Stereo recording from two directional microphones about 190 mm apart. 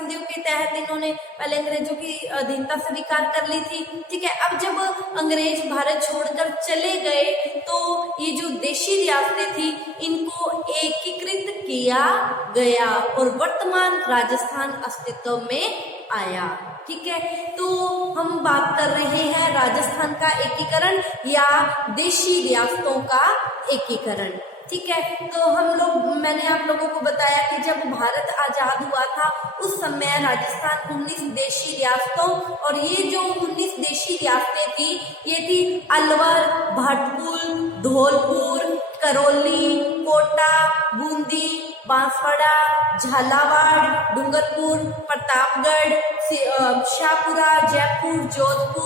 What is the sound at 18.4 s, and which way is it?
A woman's voice, 10° left (ahead or behind).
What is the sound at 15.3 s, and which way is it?
Speech, centre (ahead or behind).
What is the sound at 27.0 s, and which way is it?
A woman's voice, 15° left (ahead or behind).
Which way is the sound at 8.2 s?
Centre (ahead or behind).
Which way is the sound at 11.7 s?
Centre (ahead or behind).